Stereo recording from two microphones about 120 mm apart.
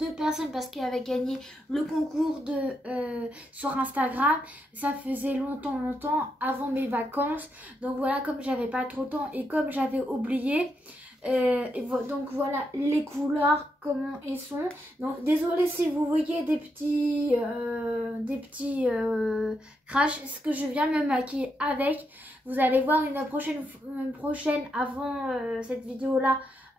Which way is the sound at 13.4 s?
20° right (ahead or behind).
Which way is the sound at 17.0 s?
15° right (ahead or behind).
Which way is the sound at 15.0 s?
15° right (ahead or behind).